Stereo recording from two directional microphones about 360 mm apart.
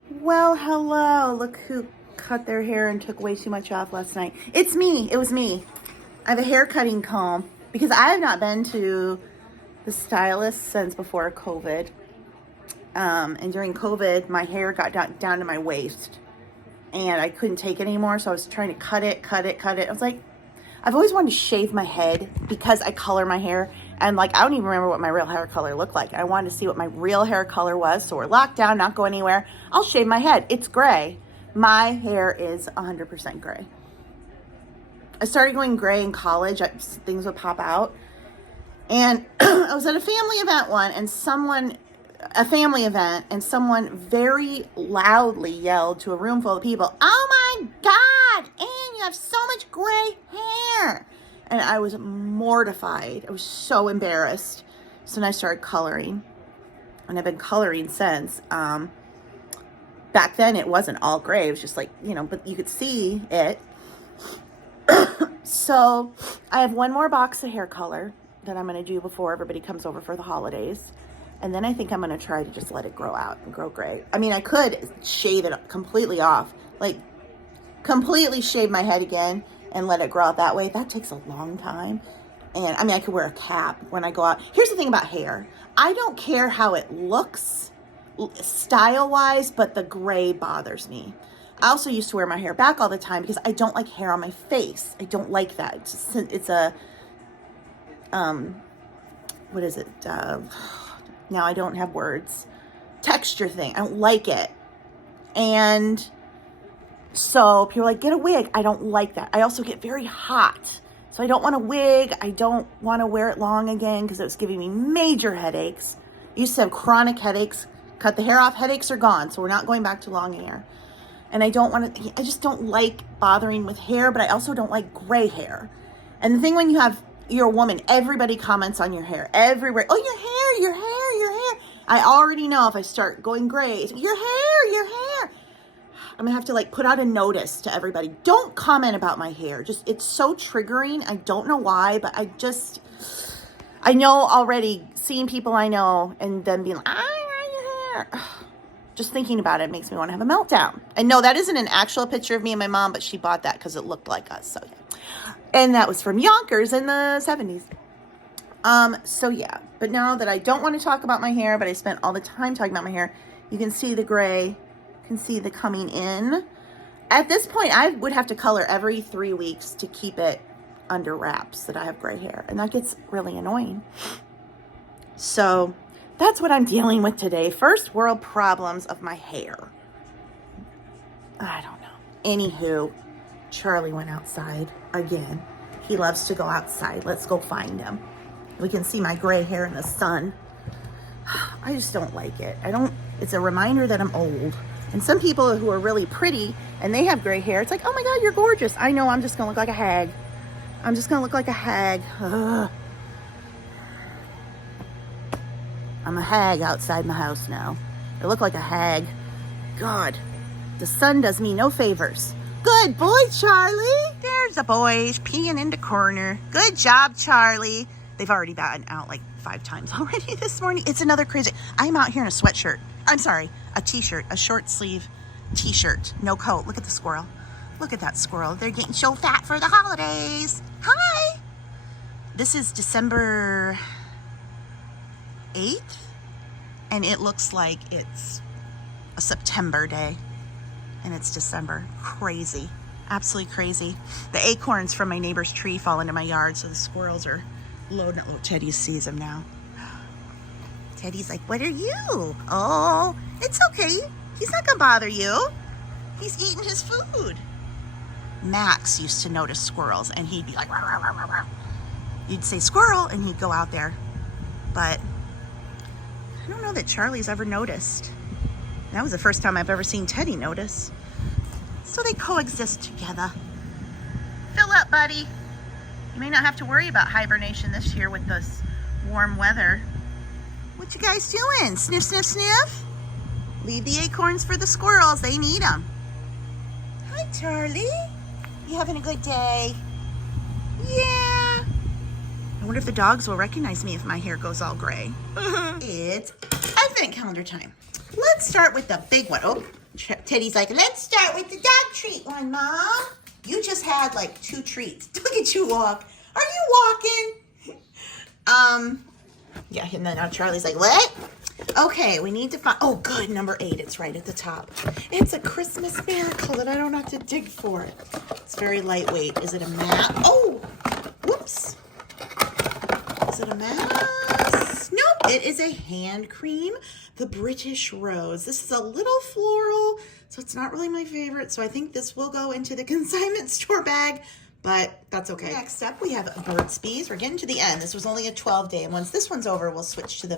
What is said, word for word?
Well, hello. Look who cut their hair and took way too much off last night. It's me. It was me. I have a hair cutting comb because I have not been to the stylist since before COVID. Um, and during COVID, my hair got down, down to my waist and I couldn't take it anymore. So I was trying to cut it, cut it, cut it. I was like, I've always wanted to shave my head because I color my hair. And like, I don't even remember what my real hair color looked like. I wanted to see what my real hair color was. So we're locked down, not go anywhere. I'll shave my head. It's gray. My hair is one hundred percent gray. I started going gray in college. I, things would pop out. And I was at a family event one and someone, a family event, and someone very loudly yelled to a room full of people, "Oh my God, Anne, you have so much gray hair." And I was mortified. I was so embarrassed. So then I started coloring. And I've been coloring since. Um, back then it wasn't all gray. It was just like, you know, but you could see it. So I have one more box of hair color that I'm going to do before everybody comes over for the holidays. And then I think I'm going to try to just let it grow out and grow gray. I mean, I could shave it completely off. Like, completely shave my head again and let it grow out that way. That takes a long time. And I mean, I could wear a cap when I go out. Here's the thing about hair. I don't care how it looks style-wise, but the gray bothers me. I also used to wear my hair back all the time because I don't like hair on my face. I don't like that. It's, just, it's a, um, what is it? Uh, now I don't have words. Texture thing. I don't like it. And so people are like, get a wig. I don't like that. I also get very hot. So I don't want a wig. I don't want to wear it long again because it was giving me major headaches. I used to have chronic headaches. Cut the hair off. Headaches are gone. So we're not going back to long hair. And I don't want to, I just don't like bothering with hair, but I also don't like gray hair. And the thing when you have, you're a woman, everybody comments on your hair. Everywhere. Oh, your hair, your hair, your hair. I already know if I start going gray, it's, your hair, your hair. I'm gonna have to like put out a notice to everybody. Don't comment about my hair. Just, it's so triggering. I don't know why, but I just, I know already seeing people I know and then being like, I like your hair. Just thinking about it makes me want to have a meltdown. And no, that isn't an actual picture of me and my mom, but she bought that because it looked like us. So yeah. And that was from Yonkers in the seventies. Um, so yeah, but now that I don't want to talk about my hair, but I spent all the time talking about my hair, you can see the gray, you can see the coming in. At this point, I would have to color every three weeks to keep it under wraps that I have gray hair. And that gets really annoying. So that's what I'm dealing with today. First world problems of my hair. I don't know. Anywho, Charlie went outside again. He loves to go outside. Let's go find him. We can see my gray hair in the sun. I just don't like it. I don't, it's a reminder that I'm old. And some people who are really pretty and they have gray hair, it's like, oh my God, you're gorgeous. I know, I'm just gonna look like a hag. I'm just gonna look like a hag. Ugh. I'm a hag outside my house now. I look like a hag. God, the sun does me no favors. Good boy, Charlie. There's the boys peeing in the corner. Good job, Charlie. They've already gotten out like five times already this morning. It's another crazy. I'm out here in a sweatshirt. I'm sorry, a t-shirt, a short sleeve t-shirt, no coat. Look at the squirrel. Look at that squirrel. They're getting so fat for the holidays. Hi. This is December eighth, and it looks like it's a September day, and it's December. Crazy. Absolutely crazy. The acorns from my neighbor's tree fall into my yard, so the squirrels are loading it. Oh, Teddy sees them now. Teddy's like, what are you? Oh, it's okay. He's not gonna bother you. He's eating his food. Max used to notice squirrels and he'd be like, rah, rah, rah, rah, rah. You'd say squirrel and he'd go out there. But I don't know that Charlie's ever noticed. That was the first time I've ever seen Teddy notice. So they coexist together. Fill up, buddy. You may not have to worry about hibernation this year with this warm weather. What you guys doing? Sniff, sniff, sniff? Leave the acorns for the squirrels. They need them. Hi, Charlie. You having a good day? Yeah. I wonder if the dogs will recognize me if my hair goes all gray. It's advent calendar time. Let's start with the big one. Oh, Teddy's like, let's start with the dog treat one, Mom. You just had like two treats. Look at you walk. Are you walking? Um... Yeah, and then now Charlie's like, what? Okay, we need to find, oh, good, number eight. It's right at the top. It's a Christmas miracle that I don't have to dig for it. It's very lightweight. Is it a map? Oh, whoops. Is it a mask? Nope, it is a hand cream, the British Rose. This is a little floral, so it's not really my favorite. So I think this will go into the consignment store bag. But that's okay. Next up, we have Burt's Bees. We're getting to the end. This was only a twelve day. And once this one's over, we'll switch to the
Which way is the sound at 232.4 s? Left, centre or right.
Centre.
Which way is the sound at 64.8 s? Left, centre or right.
Centre.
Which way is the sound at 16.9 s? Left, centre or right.
Centre.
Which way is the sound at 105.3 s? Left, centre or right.
Centre.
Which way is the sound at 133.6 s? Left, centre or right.
Centre.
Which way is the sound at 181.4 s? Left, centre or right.
Centre.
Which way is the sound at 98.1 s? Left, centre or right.
Centre.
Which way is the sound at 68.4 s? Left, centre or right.
Centre.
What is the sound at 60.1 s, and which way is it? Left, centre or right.
Speech, centre.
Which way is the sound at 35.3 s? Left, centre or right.
Centre.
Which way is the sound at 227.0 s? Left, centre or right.
Centre.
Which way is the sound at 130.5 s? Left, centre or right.
Centre.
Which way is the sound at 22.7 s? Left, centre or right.
Centre.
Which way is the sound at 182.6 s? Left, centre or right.
Centre.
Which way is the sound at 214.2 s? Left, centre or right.
Centre.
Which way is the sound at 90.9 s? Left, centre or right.
Centre.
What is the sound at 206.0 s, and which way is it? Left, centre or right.
A woman's voice, centre.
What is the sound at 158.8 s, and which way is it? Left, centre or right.
A woman's voice, centre.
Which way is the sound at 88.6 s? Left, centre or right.
Centre.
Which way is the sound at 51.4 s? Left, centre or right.
Centre.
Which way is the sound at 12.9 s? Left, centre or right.
Centre.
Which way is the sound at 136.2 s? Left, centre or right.
Centre.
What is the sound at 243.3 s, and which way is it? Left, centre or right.
A woman's voice, centre.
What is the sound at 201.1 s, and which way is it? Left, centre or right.
Speech, centre.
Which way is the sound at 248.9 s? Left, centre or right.
Centre.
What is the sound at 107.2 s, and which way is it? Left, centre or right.
Speech, centre.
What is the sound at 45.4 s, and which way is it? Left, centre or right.
Speech, centre.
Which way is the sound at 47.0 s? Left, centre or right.
Centre.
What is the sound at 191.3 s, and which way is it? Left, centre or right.
Speech, centre.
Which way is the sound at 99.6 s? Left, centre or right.
Centre.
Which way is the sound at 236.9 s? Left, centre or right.
Centre.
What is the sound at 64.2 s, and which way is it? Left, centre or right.
Spray, centre.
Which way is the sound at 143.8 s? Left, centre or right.
Centre.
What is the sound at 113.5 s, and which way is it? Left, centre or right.
A woman's voice, centre.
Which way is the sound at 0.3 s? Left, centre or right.
Centre.